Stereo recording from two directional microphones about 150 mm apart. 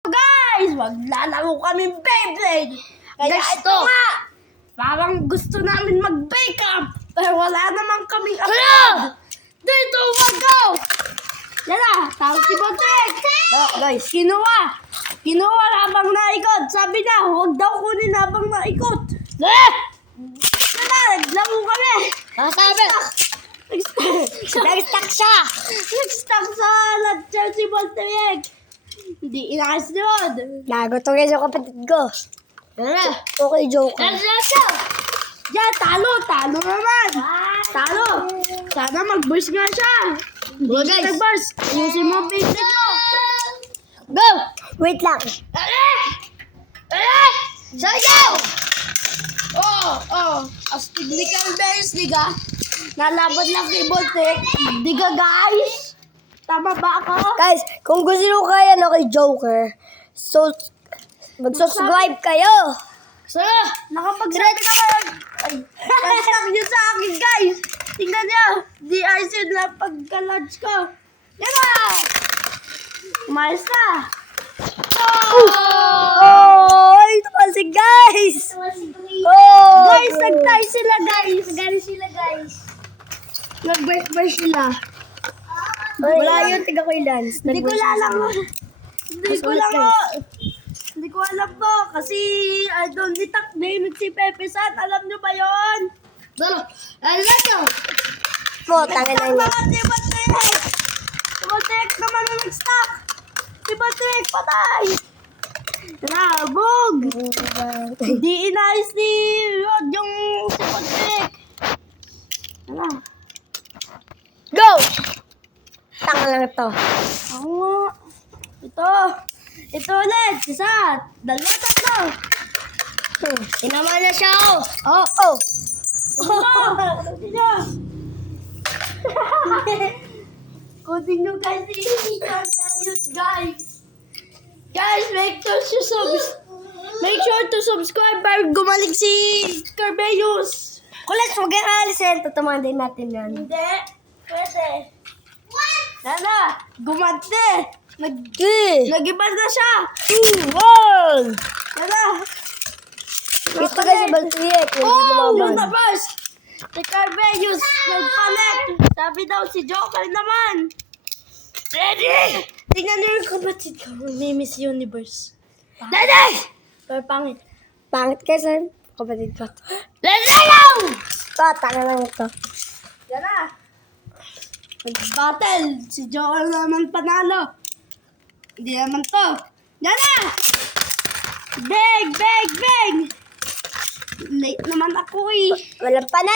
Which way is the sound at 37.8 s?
25° right (ahead or behind).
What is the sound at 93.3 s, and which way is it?
Speech, 10° right (ahead or behind).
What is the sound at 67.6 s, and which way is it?
A child's voice, centre (ahead or behind).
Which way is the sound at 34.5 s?
10° right (ahead or behind).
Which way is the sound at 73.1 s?
10° right (ahead or behind).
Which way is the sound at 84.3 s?
15° right (ahead or behind).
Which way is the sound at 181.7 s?
60° right (ahead or behind).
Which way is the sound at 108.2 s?
20° right (ahead or behind).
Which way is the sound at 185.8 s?
Centre (ahead or behind).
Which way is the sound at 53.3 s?
50° left (ahead or behind).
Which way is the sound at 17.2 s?
40° right (ahead or behind).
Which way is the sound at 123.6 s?
55° right (ahead or behind).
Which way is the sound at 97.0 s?
55° right (ahead or behind).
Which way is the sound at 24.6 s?
60° right (ahead or behind).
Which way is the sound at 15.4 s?
45° right (ahead or behind).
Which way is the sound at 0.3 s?
40° right (ahead or behind).